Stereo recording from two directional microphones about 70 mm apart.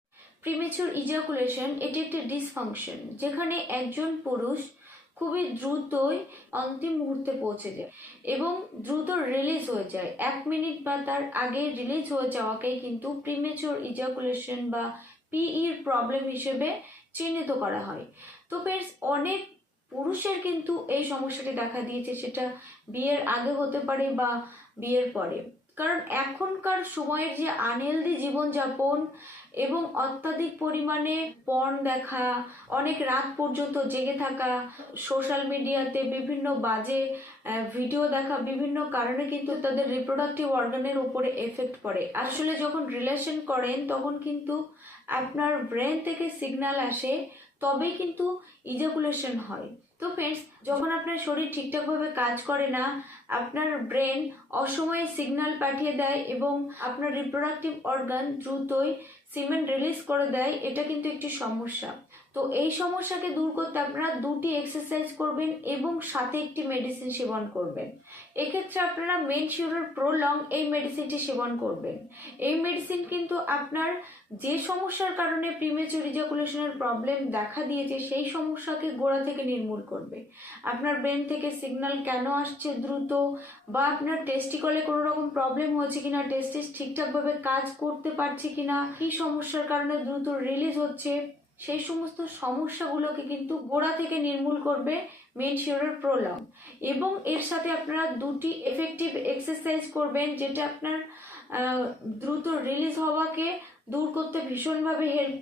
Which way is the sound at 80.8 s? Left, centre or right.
Right.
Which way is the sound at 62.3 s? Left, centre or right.
Right.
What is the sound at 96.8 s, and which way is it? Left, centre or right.
A woman's voice, right.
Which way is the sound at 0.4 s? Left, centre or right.
Right.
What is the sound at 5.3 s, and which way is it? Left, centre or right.
A woman's voice, right.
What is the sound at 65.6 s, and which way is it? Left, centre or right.
A woman's voice, right.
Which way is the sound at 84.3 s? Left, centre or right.
Right.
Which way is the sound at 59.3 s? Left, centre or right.
Right.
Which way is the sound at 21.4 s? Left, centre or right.
Right.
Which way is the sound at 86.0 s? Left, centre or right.
Right.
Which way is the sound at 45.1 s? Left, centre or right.
Right.